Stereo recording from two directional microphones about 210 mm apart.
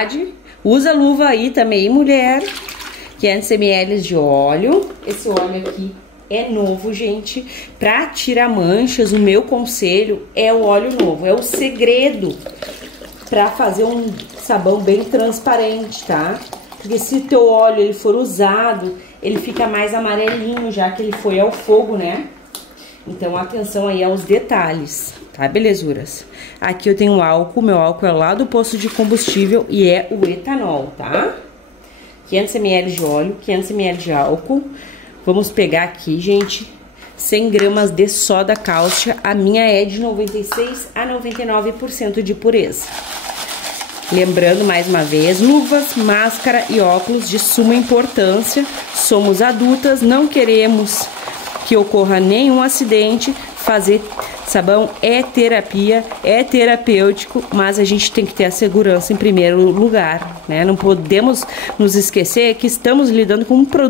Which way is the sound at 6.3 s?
40° left (ahead or behind).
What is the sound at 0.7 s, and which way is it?
Speech, 45° left (ahead or behind).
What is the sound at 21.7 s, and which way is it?
Speech, 35° left (ahead or behind).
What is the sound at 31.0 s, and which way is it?
Speech, 30° left (ahead or behind).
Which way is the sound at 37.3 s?
45° left (ahead or behind).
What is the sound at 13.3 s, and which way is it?
Speech, 45° left (ahead or behind).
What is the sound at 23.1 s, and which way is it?
Speech, 35° left (ahead or behind).